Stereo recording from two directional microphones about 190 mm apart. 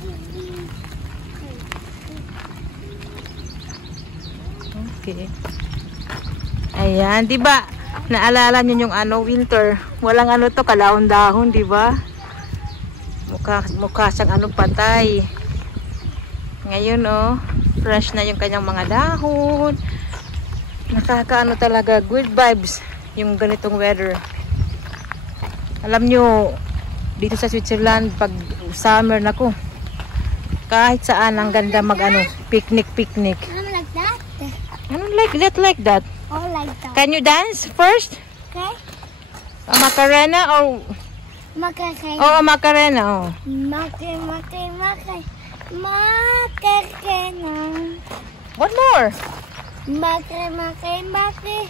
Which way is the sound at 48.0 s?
10° right (ahead or behind).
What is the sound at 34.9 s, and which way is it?
Speech, centre (ahead or behind).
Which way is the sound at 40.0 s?
Centre (ahead or behind).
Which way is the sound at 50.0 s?
35° right (ahead or behind).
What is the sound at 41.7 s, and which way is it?
Speech, 15° right (ahead or behind).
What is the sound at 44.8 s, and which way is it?
A child's voice, 30° right (ahead or behind).